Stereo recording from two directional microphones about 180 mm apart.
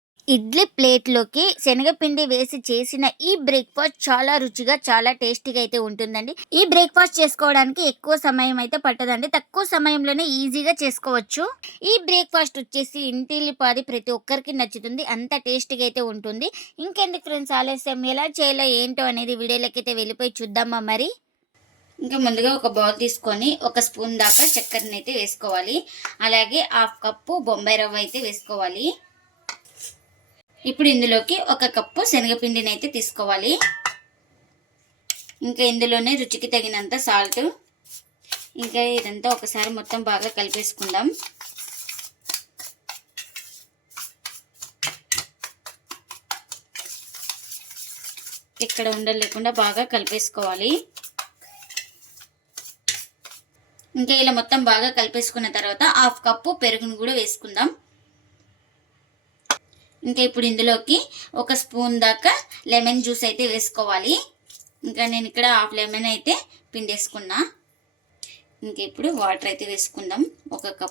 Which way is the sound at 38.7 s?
45° right (ahead or behind).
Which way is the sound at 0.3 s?
20° right (ahead or behind).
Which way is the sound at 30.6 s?
50° right (ahead or behind).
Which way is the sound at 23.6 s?
45° right (ahead or behind).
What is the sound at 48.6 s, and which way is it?
A woman's voice, 45° right (ahead or behind).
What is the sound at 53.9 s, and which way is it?
A woman's voice, 55° right (ahead or behind).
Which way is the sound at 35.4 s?
45° right (ahead or behind).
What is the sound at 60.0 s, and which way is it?
A woman's voice, 55° right (ahead or behind).